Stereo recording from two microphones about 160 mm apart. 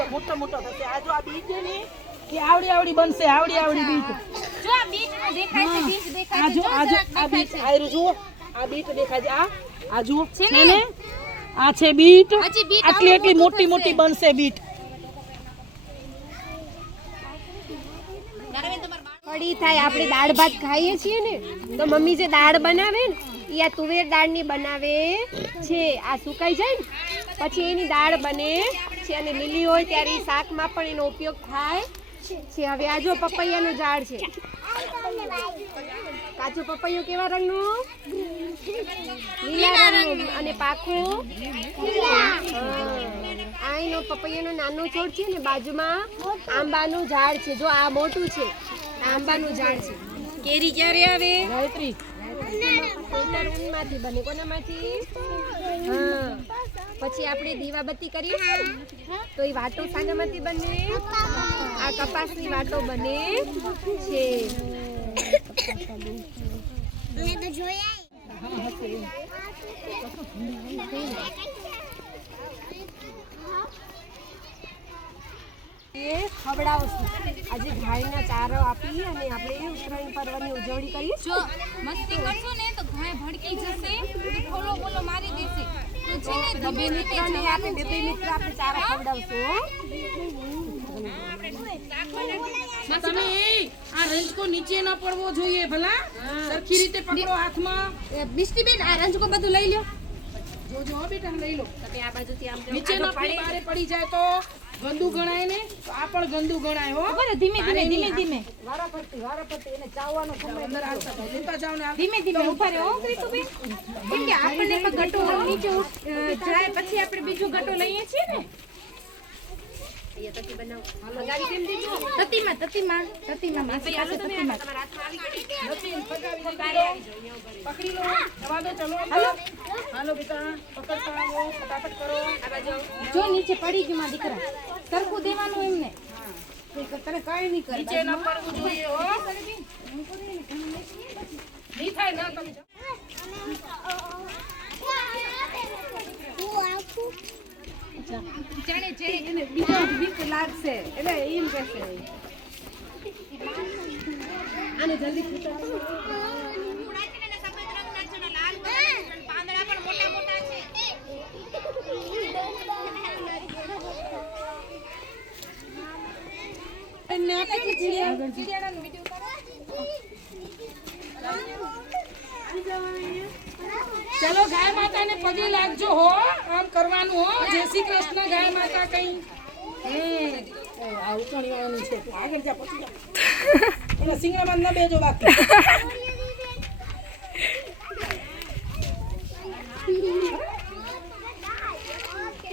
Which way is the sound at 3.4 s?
Centre (ahead or behind).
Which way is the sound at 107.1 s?
40° right (ahead or behind).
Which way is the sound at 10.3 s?
15° left (ahead or behind).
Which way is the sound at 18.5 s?
40° right (ahead or behind).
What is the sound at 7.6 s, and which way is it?
Speech, 45° right (ahead or behind).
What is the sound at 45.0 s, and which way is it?
Speech, 5° right (ahead or behind).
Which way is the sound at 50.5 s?
90° right.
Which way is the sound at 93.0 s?
20° right (ahead or behind).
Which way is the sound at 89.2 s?
90° right.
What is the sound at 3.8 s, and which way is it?
Speech, 20° left (ahead or behind).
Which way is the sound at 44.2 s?
20° right (ahead or behind).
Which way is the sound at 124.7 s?
5° right (ahead or behind).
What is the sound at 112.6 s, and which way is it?
Speech, 40° right (ahead or behind).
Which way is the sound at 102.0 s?
15° right (ahead or behind).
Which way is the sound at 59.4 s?
20° right (ahead or behind).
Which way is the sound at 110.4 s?
10° right (ahead or behind).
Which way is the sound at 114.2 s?
70° right (ahead or behind).